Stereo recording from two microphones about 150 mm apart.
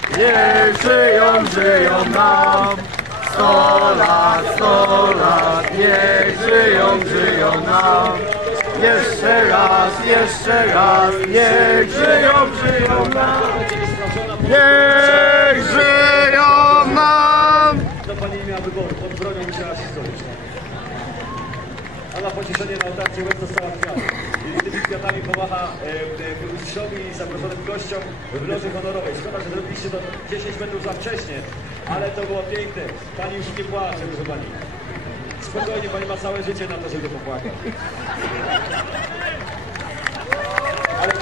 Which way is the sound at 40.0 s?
10° right (ahead or behind).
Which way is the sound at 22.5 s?
10° right (ahead or behind).